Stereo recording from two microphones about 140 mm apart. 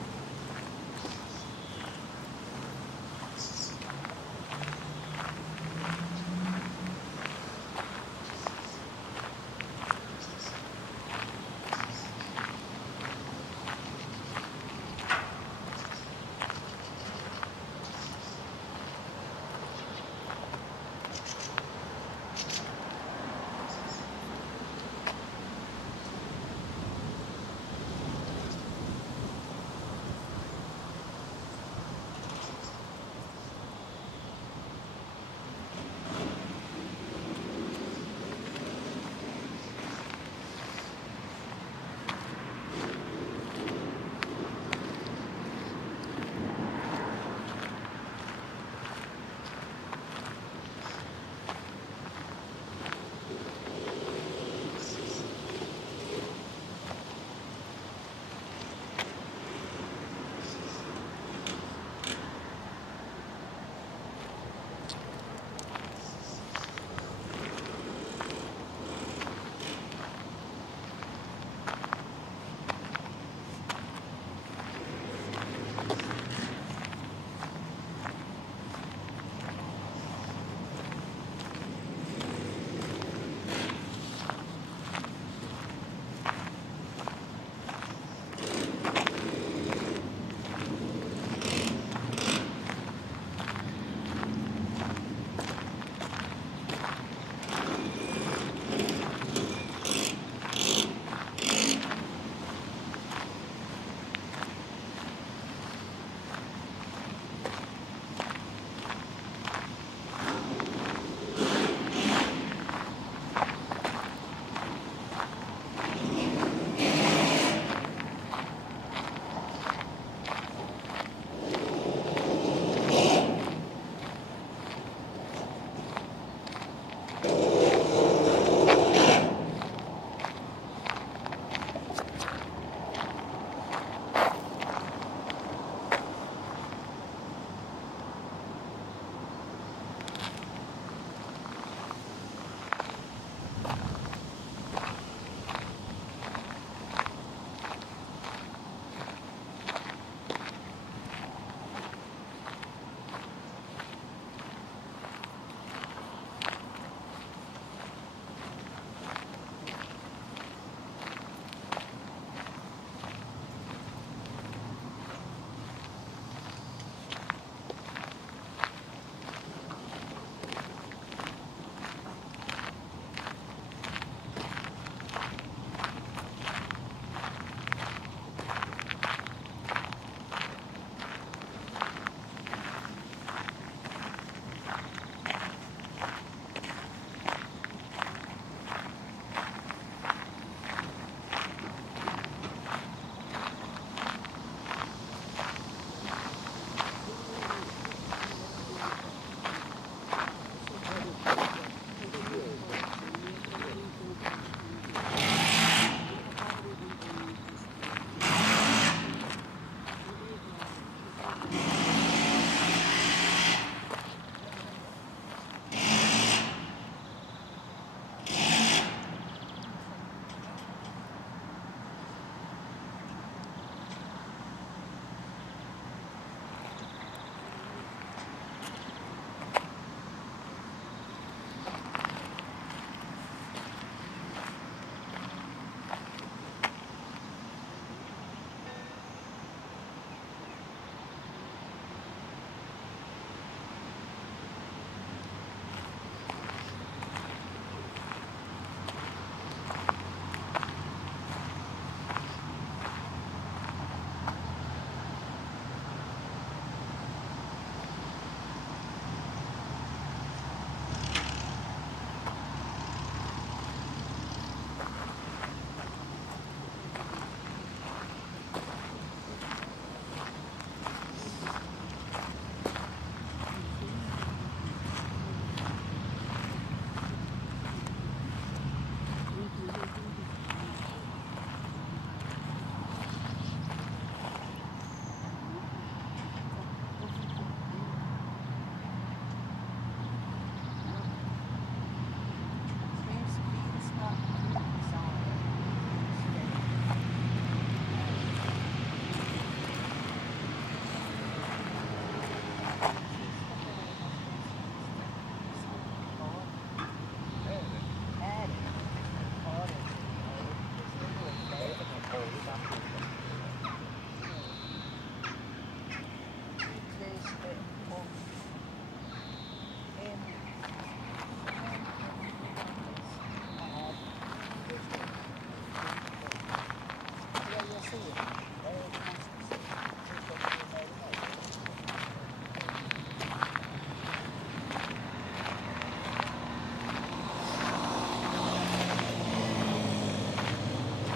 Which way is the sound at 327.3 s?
5° left (ahead or behind).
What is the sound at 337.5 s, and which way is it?
Vehicle, centre (ahead or behind).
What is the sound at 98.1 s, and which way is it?
Horse, 10° right (ahead or behind).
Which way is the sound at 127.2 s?
50° left (ahead or behind).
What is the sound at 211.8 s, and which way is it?
Vehicle, 45° left (ahead or behind).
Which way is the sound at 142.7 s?
5° left (ahead or behind).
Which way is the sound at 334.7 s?
Centre (ahead or behind).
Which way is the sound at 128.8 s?
50° left (ahead or behind).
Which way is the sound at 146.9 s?
Centre (ahead or behind).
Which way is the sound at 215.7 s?
60° left (ahead or behind).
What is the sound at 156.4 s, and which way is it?
Walk, 5° left (ahead or behind).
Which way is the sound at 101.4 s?
5° right (ahead or behind).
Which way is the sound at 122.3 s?
50° left (ahead or behind).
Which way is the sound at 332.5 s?
5° left (ahead or behind).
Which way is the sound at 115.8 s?
Centre (ahead or behind).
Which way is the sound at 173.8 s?
Centre (ahead or behind).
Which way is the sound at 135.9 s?
10° left (ahead or behind).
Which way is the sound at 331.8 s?
5° left (ahead or behind).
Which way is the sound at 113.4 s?
5° right (ahead or behind).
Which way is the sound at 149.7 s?
Centre (ahead or behind).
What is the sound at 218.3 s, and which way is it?
Sewing machine, 60° left (ahead or behind).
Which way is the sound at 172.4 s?
Centre (ahead or behind).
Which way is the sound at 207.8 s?
10° left (ahead or behind).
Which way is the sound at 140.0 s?
Centre (ahead or behind).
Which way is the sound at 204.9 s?
5° left (ahead or behind).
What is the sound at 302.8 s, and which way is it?
Vehicle, 20° left (ahead or behind).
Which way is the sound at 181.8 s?
Centre (ahead or behind).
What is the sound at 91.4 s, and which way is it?
Vehicle, centre (ahead or behind).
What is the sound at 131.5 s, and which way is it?
Walk, centre (ahead or behind).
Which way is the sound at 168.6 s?
Centre (ahead or behind).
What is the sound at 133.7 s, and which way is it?
Walk, 5° left (ahead or behind).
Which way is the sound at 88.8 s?
5° right (ahead or behind).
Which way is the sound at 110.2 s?
Centre (ahead or behind).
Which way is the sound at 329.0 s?
Centre (ahead or behind).